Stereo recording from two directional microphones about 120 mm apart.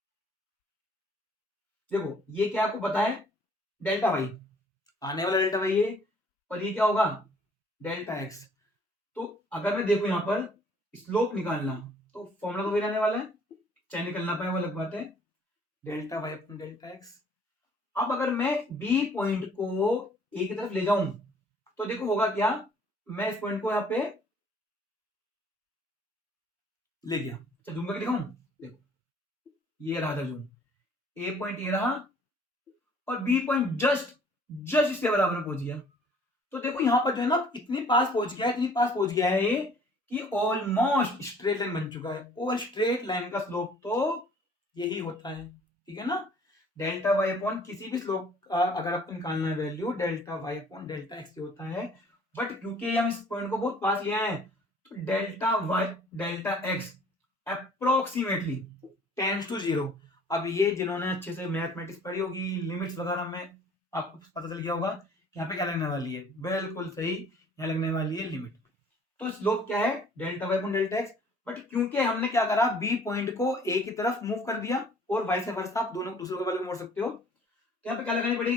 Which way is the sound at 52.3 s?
15° left (ahead or behind).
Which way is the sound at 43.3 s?
20° left (ahead or behind).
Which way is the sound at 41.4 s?
35° left (ahead or behind).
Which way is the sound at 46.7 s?
25° left (ahead or behind).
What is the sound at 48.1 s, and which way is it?
Speech, 30° left (ahead or behind).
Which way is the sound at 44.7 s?
35° left (ahead or behind).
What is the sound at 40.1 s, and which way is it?
Speech, 15° left (ahead or behind).